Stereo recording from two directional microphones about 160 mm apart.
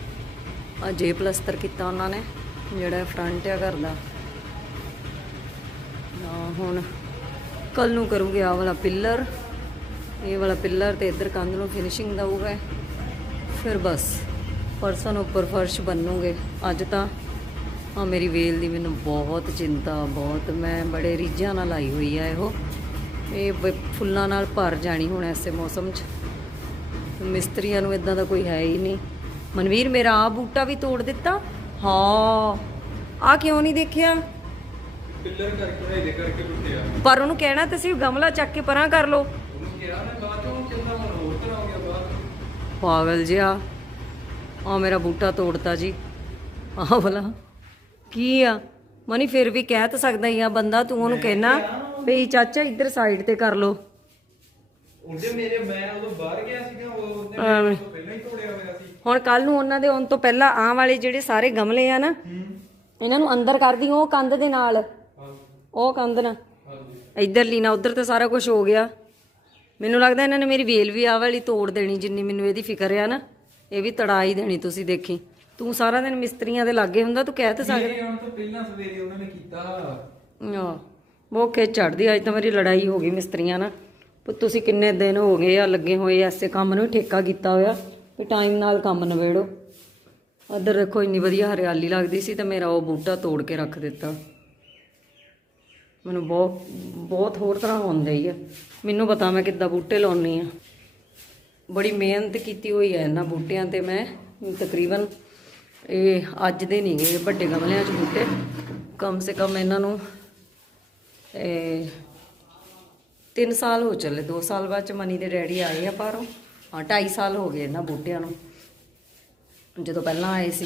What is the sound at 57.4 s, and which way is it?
A woman's voice, 5° right (ahead or behind).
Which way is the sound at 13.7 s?
Centre (ahead or behind).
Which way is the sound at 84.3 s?
25° right (ahead or behind).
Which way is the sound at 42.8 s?
Centre (ahead or behind).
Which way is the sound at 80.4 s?
Centre (ahead or behind).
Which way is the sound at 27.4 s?
5° left (ahead or behind).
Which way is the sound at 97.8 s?
25° right (ahead or behind).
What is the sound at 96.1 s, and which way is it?
A man's voice, 10° right (ahead or behind).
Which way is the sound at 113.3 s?
Centre (ahead or behind).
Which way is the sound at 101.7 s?
Centre (ahead or behind).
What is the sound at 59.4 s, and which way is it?
A woman's voice, 25° right (ahead or behind).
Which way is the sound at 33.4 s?
10° left (ahead or behind).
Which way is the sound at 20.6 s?
Centre (ahead or behind).